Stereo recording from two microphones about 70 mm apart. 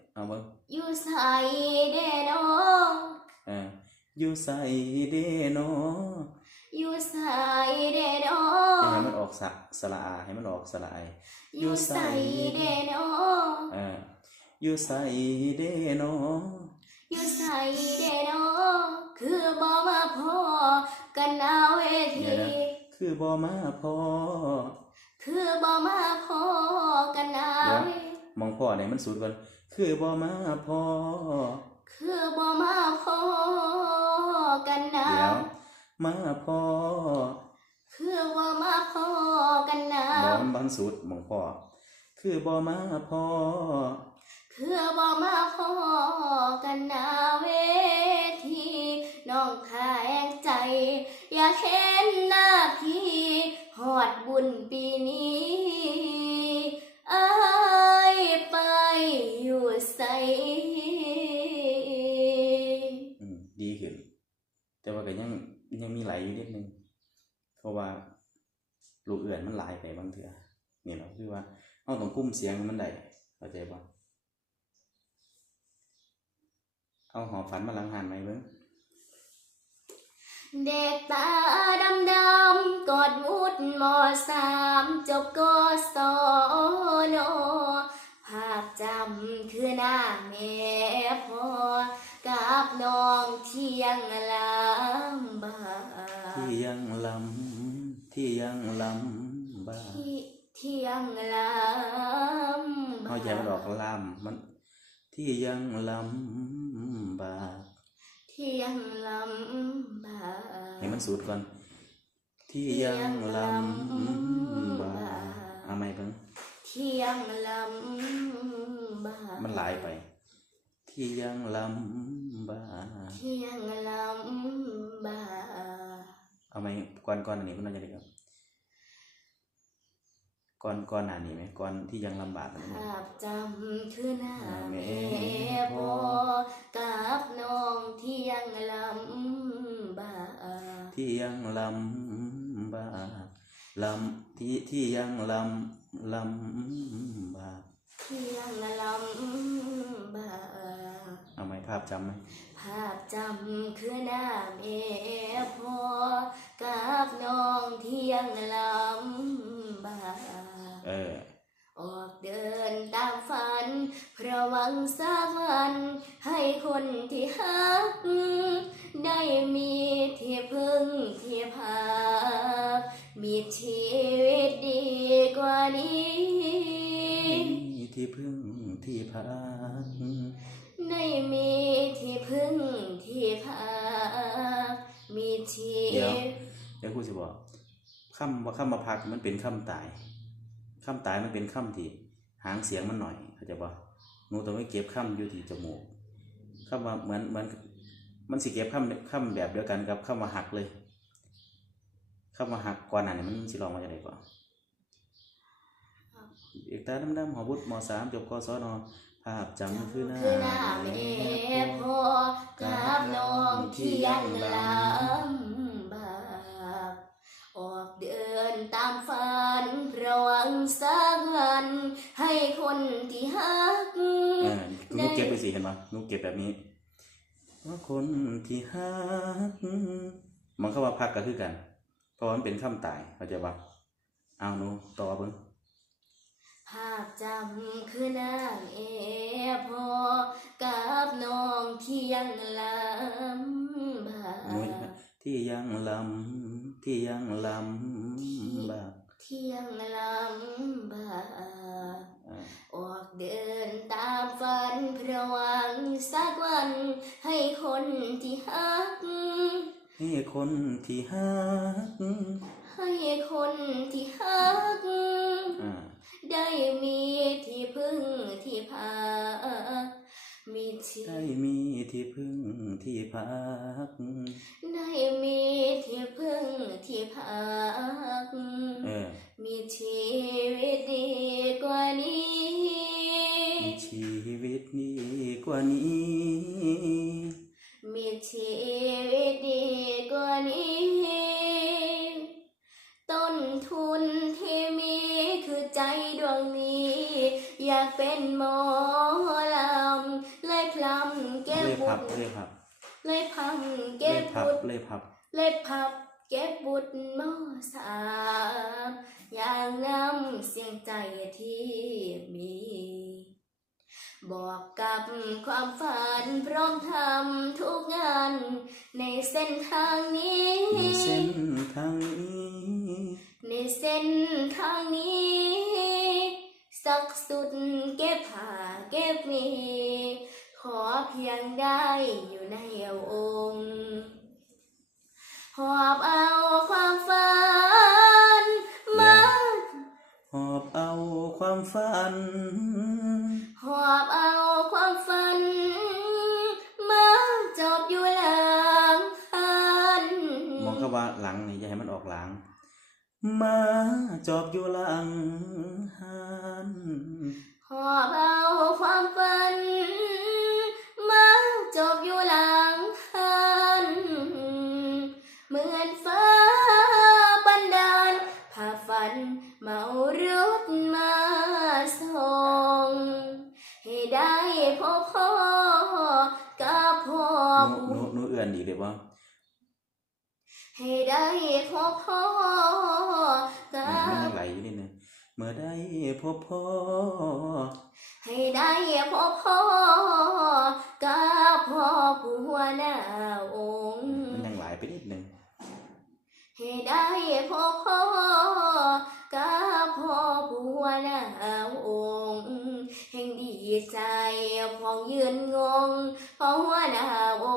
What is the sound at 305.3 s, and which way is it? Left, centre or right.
Female singing, right.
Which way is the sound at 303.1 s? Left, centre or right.
Right.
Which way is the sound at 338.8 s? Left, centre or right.
Right.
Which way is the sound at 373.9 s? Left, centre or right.
Right.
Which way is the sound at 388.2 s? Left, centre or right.
Right.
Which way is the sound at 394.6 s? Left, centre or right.
Left.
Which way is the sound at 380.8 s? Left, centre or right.
Right.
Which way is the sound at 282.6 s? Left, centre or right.
Right.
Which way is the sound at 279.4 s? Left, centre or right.
Right.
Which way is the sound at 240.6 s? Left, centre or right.
Right.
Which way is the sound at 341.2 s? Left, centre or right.
Left.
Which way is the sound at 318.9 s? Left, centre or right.
Right.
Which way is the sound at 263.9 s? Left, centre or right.
Right.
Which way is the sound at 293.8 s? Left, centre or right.
Right.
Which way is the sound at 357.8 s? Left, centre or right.
Right.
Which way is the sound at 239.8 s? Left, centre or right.
Right.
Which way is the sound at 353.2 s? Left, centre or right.
Left.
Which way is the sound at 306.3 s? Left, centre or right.
Right.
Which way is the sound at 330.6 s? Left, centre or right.
Right.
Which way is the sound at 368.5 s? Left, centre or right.
Right.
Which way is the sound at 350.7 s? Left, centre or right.
Left.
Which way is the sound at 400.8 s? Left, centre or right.
Right.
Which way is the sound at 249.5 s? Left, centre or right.
Right.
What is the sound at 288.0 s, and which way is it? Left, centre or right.
Female singing, right.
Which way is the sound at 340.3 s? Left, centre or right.
Left.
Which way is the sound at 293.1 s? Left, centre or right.
Right.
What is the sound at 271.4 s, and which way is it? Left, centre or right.
Mantra, left.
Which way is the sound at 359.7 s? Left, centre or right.
Right.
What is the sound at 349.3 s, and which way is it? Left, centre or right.
Music, right.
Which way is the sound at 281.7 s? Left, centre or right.
Right.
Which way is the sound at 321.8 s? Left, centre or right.
Left.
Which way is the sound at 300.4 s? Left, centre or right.
Right.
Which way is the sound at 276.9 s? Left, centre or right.
Right.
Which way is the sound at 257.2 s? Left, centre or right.
Right.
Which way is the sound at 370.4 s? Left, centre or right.
Right.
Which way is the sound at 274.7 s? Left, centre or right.
Right.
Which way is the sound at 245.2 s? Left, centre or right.
Left.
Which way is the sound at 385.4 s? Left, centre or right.
Left.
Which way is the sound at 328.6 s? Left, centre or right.
Right.